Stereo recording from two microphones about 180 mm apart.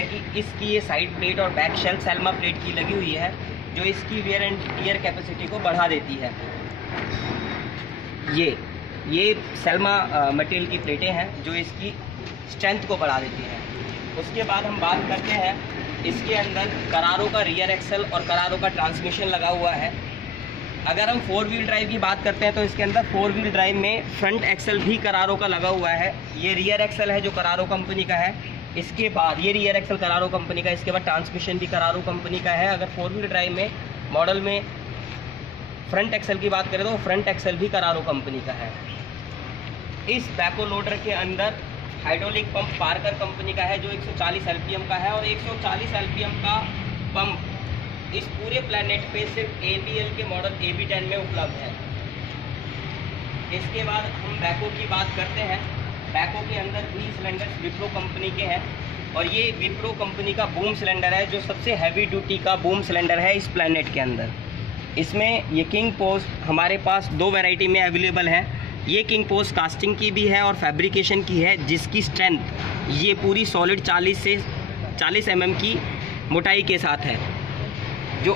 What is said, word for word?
इसकी ये side plate और बैक शेल सेल्मा प्लेट की लगी हुई है, जो इसकी वेयर एंड टियर कैपेसिटी को बढ़ा देती है। ये ये सेल्मा मटेरियल की प्लेटें हैं जो इसकी स्ट्रेंथ को बढ़ा देती हैं। उसके बाद हम बात करते हैं, इसके अंदर करारो का रियर एक्सल और करारो का ट्रांसमिशन लगा हुआ है। अगर हम फोर व्हील ड्राइव की बात करते हैं तो इसके अंदर फोर व्हील ड्राइव में फ्रंट एक्सल भी करारो का लगा हुआ है। ये रियर एक्सल है जो करारो कंपनी का है। इसके बाद ये रियर एक्सल करारो कंपनी का, इसके बाद ट्रांसमिशन भी करारो कंपनी का है। अगर फोर व्हील ड्राइव में मॉडल में फ्रंट एक्सल की बात करें तो फ्रंट एक्सल भी करारो कंपनी का है। इस बैको लोडर के अंदर हाइड्रोलिक पंप पार्कर कंपनी का है जो एक सौ चालीस एल पी एम का है, और एक सौ चालीस एल पी एम का पंप इस पूरे प्लेनेट पे सिर्फ ए बी एल के मॉडल ए बी टेन में उपलब्ध है। इसके बाद हम बैको की बात करते हैं। बैको के अंदर भी सिलेंडर्स विप्रो कंपनी के हैं, और ये विप्रो कंपनी का बूम सिलेंडर है जो सबसे हैवी ड्यूटी का बूम सिलेंडर है इस प्लेनेट के अंदर। इसमें ये किंग पोस्ट हमारे पास दो वैरायटी में अवेलेबल है। ये किंग पोस्ट कास्टिंग की भी है और फैब्रिकेशन की है, जिसकी स्ट्रेंथ ये पूरी सॉलिड चालीस से चालीस एम एम की मोटाई के साथ है। जो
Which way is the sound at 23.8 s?
65° right (ahead or behind).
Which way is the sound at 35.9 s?
15° right (ahead or behind).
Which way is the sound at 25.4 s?
90° right.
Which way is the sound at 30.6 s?
45° right (ahead or behind).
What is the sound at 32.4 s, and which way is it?
Speech, 30° right (ahead or behind).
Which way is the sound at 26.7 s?
50° right (ahead or behind).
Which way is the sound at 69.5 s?
80° right.